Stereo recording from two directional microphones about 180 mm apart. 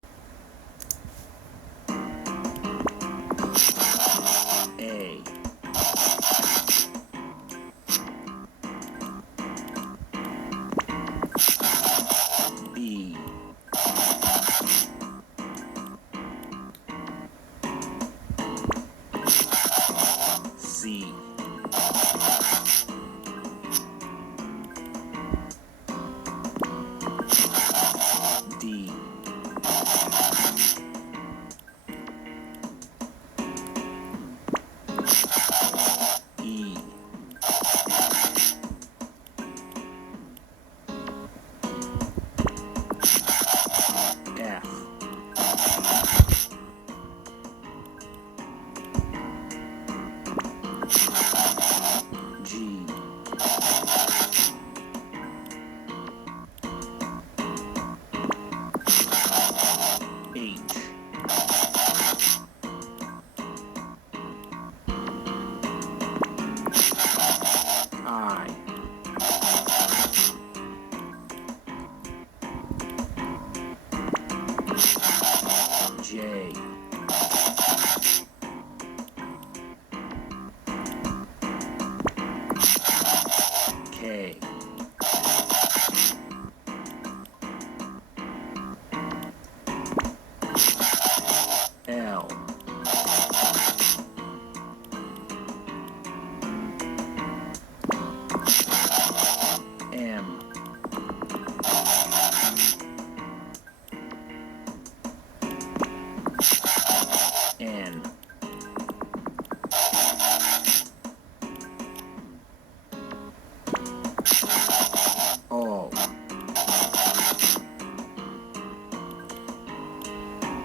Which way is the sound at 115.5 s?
20° right (ahead or behind).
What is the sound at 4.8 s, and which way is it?
Music, 30° right (ahead or behind).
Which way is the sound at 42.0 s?
35° right (ahead or behind).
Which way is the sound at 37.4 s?
5° left (ahead or behind).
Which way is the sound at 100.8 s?
35° right (ahead or behind).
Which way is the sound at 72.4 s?
35° right (ahead or behind).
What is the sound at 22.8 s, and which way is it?
Music, 35° right (ahead or behind).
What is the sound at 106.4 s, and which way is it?
Music, centre (ahead or behind).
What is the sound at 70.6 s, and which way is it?
Music, 35° right (ahead or behind).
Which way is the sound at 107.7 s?
30° right (ahead or behind).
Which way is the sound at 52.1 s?
30° right (ahead or behind).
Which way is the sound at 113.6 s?
35° right (ahead or behind).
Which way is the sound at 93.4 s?
Centre (ahead or behind).